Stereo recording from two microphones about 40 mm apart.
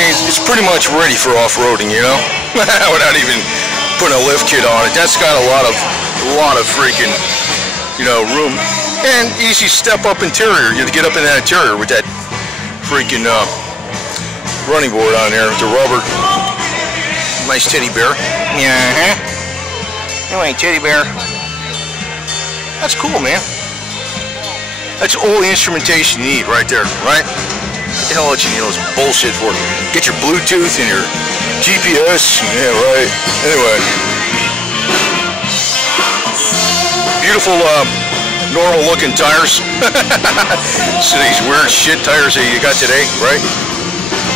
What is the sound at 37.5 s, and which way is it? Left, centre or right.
Speech, centre.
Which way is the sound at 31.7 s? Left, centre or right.
Left.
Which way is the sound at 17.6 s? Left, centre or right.
Centre.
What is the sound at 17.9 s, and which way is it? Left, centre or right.
Speech, centre.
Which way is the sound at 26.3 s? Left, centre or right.
Centre.